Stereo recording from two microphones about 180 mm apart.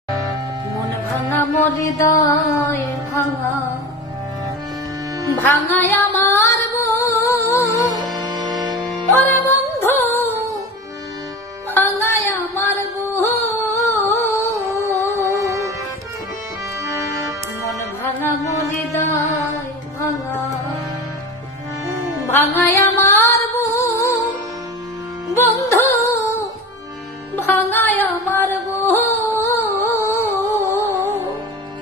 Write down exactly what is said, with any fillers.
মন ভাঙা মোর হৃদয় ভাঙা ভাঙায় আমার বুক, ওরে বন্ধু ভাঙায় আমার বুক। মন ভাঙা মোর হৃদয় ভাঙা ভাঙায় আমার বুক, বন্ধু ভাঙায় আমার বুক।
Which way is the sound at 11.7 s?
10° left (ahead or behind).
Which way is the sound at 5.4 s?
10° left (ahead or behind).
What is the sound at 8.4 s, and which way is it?
Music, 20° right (ahead or behind).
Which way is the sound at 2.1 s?
20° left (ahead or behind).